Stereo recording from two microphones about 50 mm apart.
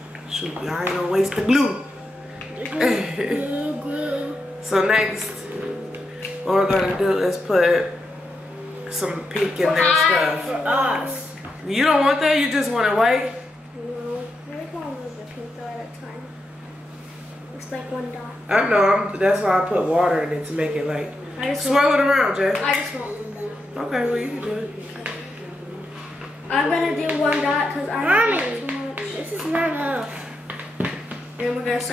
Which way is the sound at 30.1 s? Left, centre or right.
Right.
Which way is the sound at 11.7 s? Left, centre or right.
Centre.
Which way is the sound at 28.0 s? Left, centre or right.
Right.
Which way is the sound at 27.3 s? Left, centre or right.
Centre.